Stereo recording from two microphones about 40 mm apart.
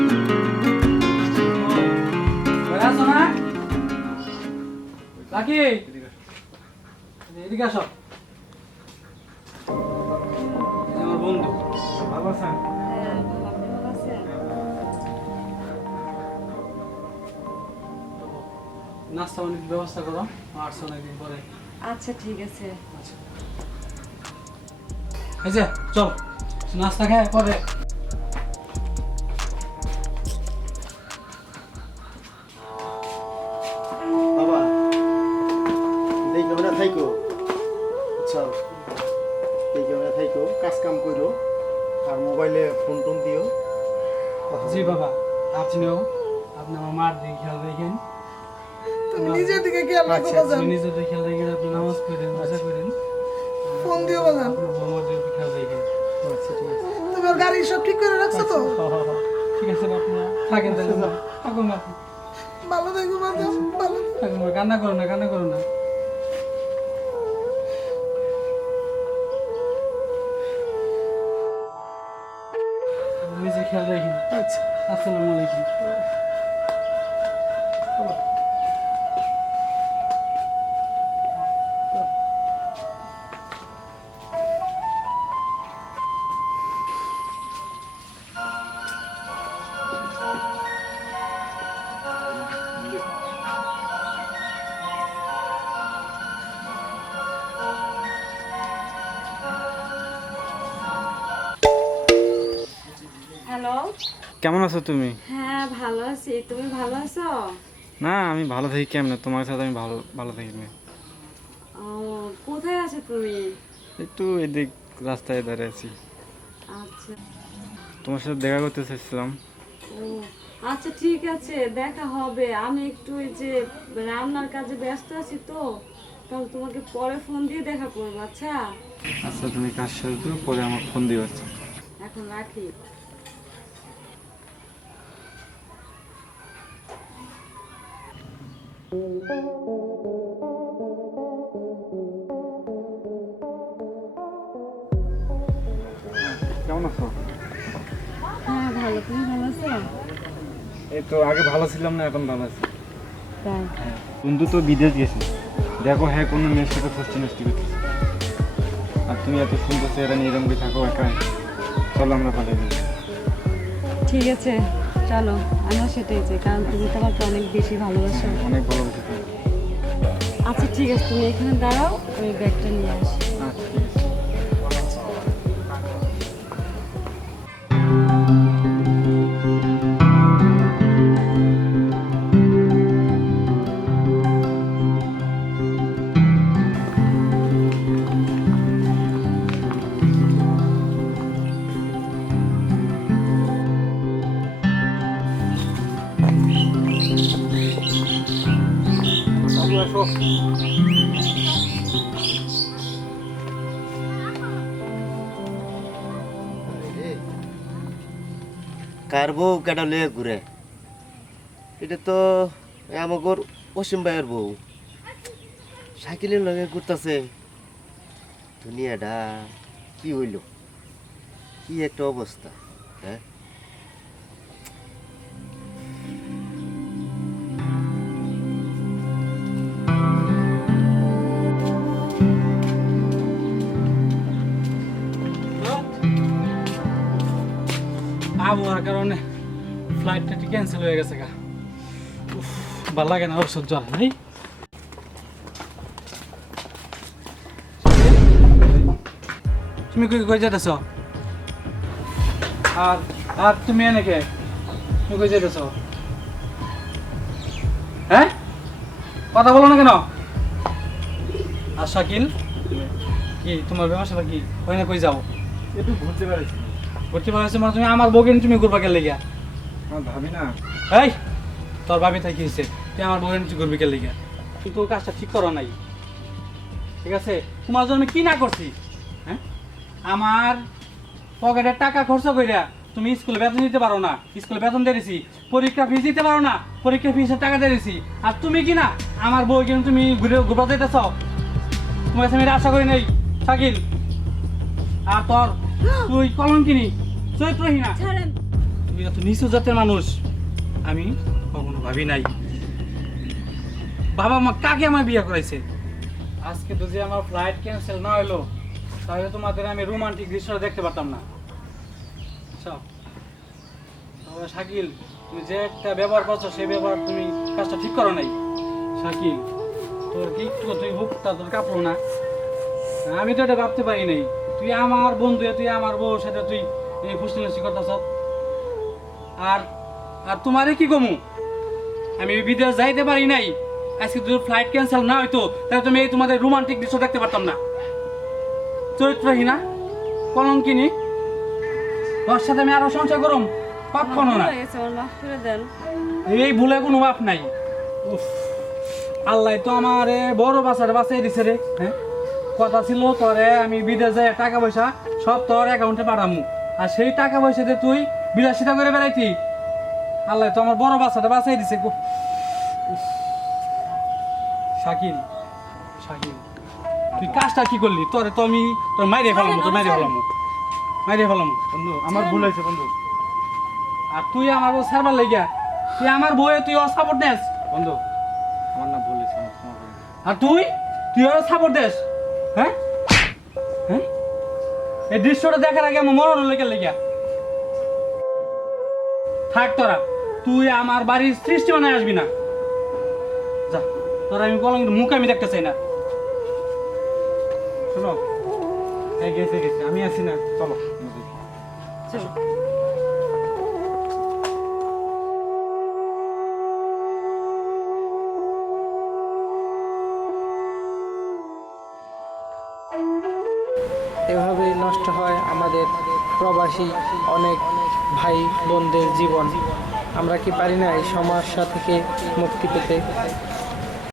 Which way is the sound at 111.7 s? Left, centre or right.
Centre.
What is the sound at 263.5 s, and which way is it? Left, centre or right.
Speech, centre.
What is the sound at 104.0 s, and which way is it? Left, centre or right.
Speech, centre.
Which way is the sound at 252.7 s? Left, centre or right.
Right.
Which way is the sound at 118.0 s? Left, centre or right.
Left.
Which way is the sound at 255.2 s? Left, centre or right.
Centre.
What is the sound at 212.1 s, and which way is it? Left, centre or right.
Speech, centre.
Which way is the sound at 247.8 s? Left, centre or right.
Centre.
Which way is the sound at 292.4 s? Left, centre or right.
Centre.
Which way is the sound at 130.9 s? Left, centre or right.
Centre.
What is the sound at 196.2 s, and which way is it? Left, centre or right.
Music, right.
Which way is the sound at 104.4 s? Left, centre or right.
Left.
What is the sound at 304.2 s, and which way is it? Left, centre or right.
Speech, centre.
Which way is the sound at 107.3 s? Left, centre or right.
Centre.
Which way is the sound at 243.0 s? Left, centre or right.
Centre.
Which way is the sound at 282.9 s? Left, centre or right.
Centre.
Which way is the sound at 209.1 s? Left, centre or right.
Centre.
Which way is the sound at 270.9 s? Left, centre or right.
Centre.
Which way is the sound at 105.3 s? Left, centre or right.
Centre.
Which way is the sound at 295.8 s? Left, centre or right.
Centre.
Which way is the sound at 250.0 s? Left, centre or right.
Centre.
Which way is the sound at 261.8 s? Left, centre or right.
Centre.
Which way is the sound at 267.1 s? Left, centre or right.
Centre.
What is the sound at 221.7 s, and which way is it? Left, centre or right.
Speech, centre.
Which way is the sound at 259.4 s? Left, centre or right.
Centre.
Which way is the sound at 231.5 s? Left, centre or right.
Right.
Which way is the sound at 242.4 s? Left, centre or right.
Centre.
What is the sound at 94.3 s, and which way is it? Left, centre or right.
Music, centre.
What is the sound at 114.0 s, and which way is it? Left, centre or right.
Speech, centre.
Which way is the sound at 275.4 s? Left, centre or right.
Centre.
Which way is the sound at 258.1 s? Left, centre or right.
Centre.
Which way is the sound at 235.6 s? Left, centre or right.
Centre.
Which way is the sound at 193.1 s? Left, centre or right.
Centre.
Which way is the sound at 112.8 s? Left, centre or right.
Centre.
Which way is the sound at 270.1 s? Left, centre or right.
Right.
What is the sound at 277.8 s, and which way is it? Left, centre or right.
Speech, centre.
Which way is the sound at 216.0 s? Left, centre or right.
Centre.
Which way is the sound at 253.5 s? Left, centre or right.
Centre.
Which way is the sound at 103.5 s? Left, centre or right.
Centre.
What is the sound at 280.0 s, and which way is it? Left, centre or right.
Speech, centre.